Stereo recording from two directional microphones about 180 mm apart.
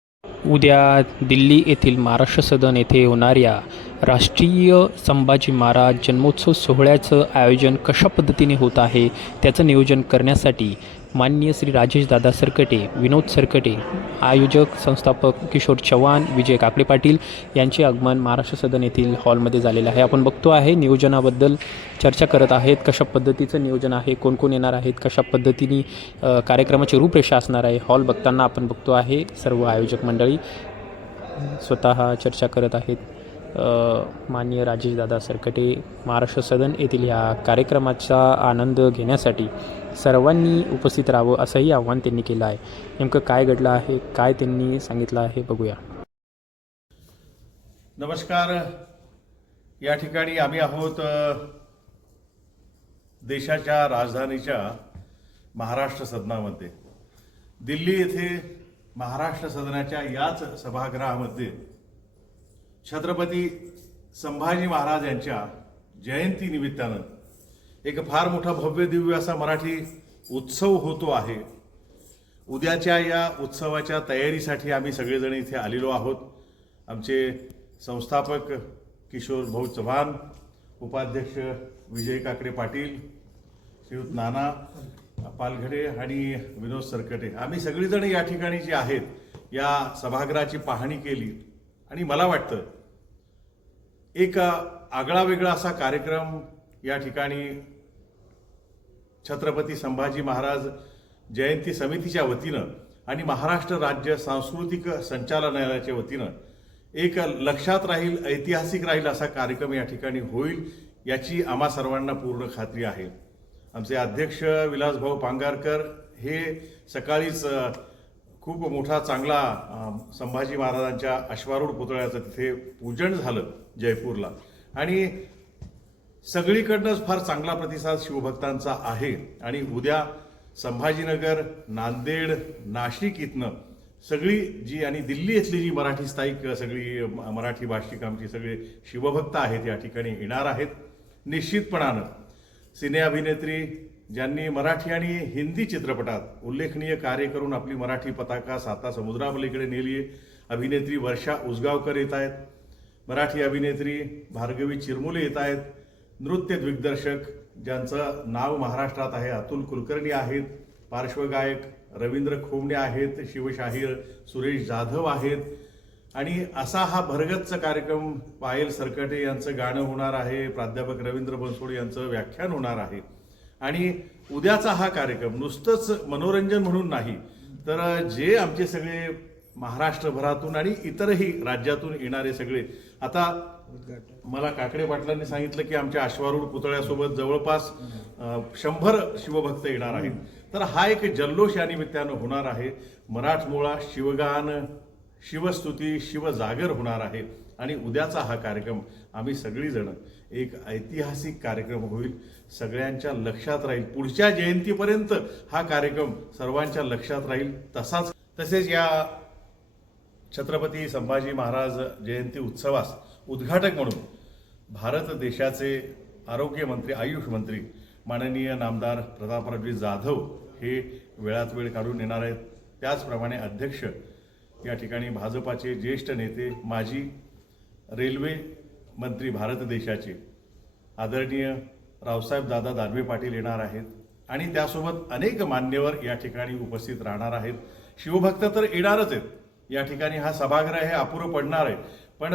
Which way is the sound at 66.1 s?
5° right (ahead or behind).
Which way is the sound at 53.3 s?
5° right (ahead or behind).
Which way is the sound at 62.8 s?
Centre (ahead or behind).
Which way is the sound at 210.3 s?
Centre (ahead or behind).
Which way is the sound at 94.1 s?
Centre (ahead or behind).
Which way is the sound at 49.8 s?
5° right (ahead or behind).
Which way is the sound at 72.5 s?
Centre (ahead or behind).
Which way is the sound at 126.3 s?
5° right (ahead or behind).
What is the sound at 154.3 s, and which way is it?
A man's voice, centre (ahead or behind).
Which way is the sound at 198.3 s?
Centre (ahead or behind).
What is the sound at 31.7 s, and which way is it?
Speech, 30° left (ahead or behind).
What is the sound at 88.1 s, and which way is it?
A man's voice, 5° right (ahead or behind).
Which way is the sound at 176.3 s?
Centre (ahead or behind).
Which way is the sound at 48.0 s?
5° right (ahead or behind).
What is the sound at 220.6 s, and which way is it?
A man's voice, centre (ahead or behind).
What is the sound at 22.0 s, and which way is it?
Speech, 35° left (ahead or behind).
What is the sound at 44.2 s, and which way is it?
Speech, 25° left (ahead or behind).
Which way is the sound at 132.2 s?
Centre (ahead or behind).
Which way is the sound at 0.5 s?
45° left (ahead or behind).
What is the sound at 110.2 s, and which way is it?
Speech, centre (ahead or behind).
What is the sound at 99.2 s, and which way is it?
A man's voice, centre (ahead or behind).